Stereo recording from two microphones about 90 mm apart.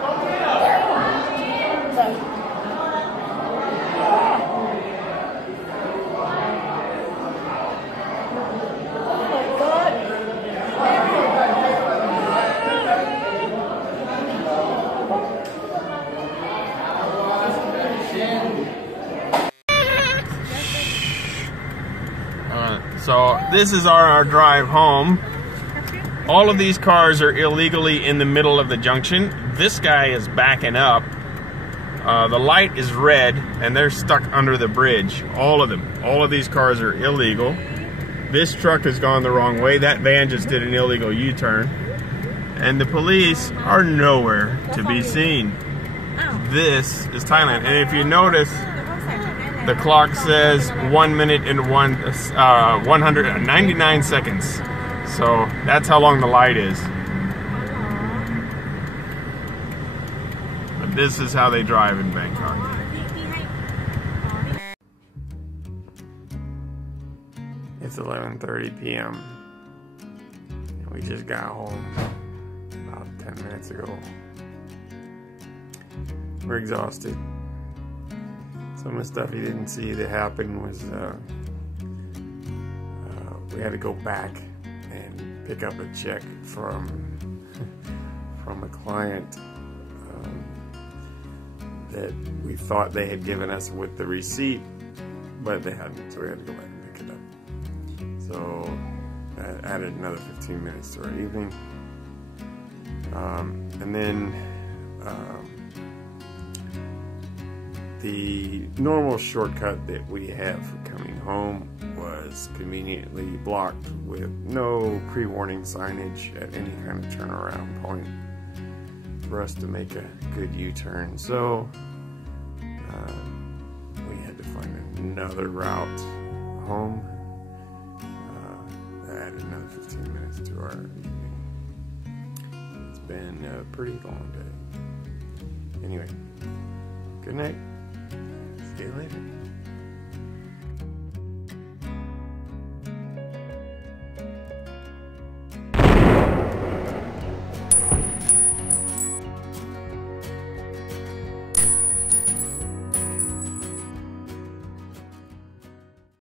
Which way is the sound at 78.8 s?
35° right (ahead or behind).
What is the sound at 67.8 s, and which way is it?
Speech, 30° right (ahead or behind).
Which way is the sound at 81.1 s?
Centre (ahead or behind).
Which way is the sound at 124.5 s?
Centre (ahead or behind).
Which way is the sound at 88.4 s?
40° right (ahead or behind).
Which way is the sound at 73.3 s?
Centre (ahead or behind).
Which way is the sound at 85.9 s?
35° right (ahead or behind).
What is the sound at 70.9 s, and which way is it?
Speech, 30° right (ahead or behind).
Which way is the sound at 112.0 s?
35° right (ahead or behind).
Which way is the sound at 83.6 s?
35° right (ahead or behind).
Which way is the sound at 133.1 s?
35° right (ahead or behind).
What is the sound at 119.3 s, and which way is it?
Speech, 40° right (ahead or behind).